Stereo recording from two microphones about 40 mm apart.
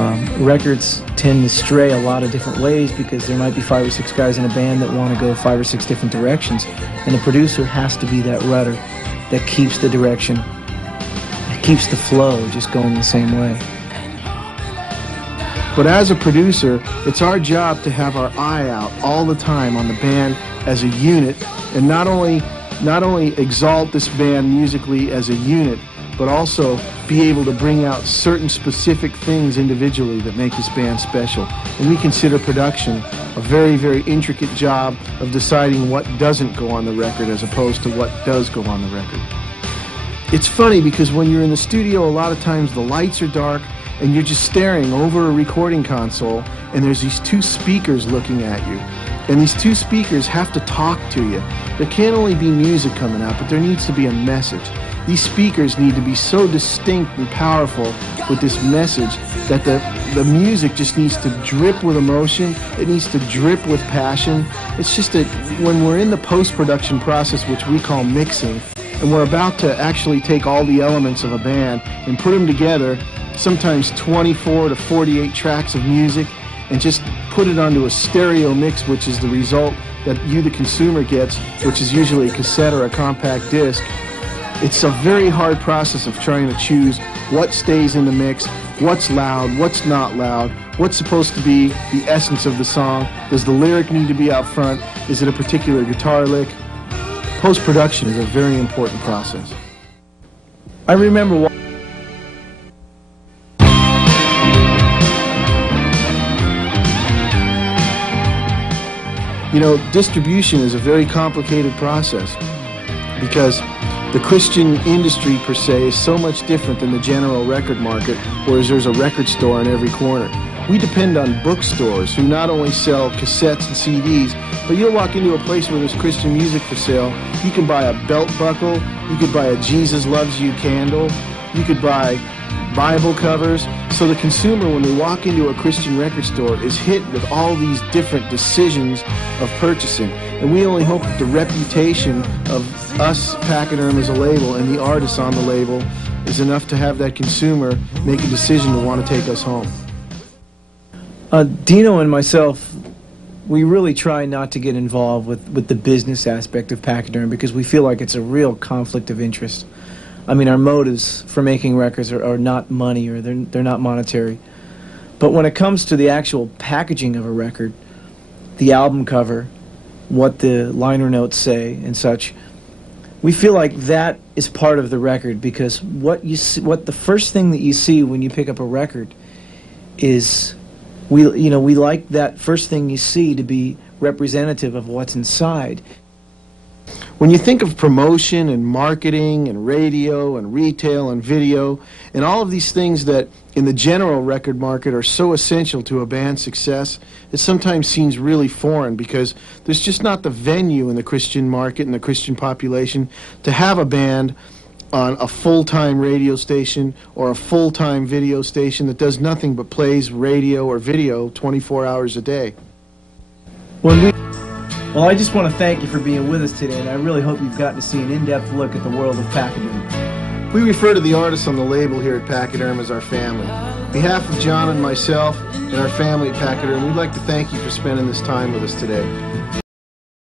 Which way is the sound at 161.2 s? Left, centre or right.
Left.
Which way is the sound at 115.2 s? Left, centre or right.
Left.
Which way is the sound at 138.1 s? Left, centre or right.
Left.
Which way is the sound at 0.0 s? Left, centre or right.
Left.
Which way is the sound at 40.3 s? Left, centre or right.
Left.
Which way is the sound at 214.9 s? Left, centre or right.
Left.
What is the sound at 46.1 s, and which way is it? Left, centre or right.
Speech, left.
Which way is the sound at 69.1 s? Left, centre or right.
Left.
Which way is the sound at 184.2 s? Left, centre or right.
Left.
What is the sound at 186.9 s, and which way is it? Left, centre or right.
Speech, left.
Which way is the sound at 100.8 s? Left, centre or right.
Left.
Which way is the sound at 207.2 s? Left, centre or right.
Left.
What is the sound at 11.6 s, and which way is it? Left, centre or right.
Speech, left.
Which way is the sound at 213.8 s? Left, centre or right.
Left.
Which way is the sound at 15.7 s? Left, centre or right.
Left.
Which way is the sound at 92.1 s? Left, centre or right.
Left.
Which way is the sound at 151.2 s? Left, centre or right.
Left.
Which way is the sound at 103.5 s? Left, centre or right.
Left.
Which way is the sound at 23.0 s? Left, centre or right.
Left.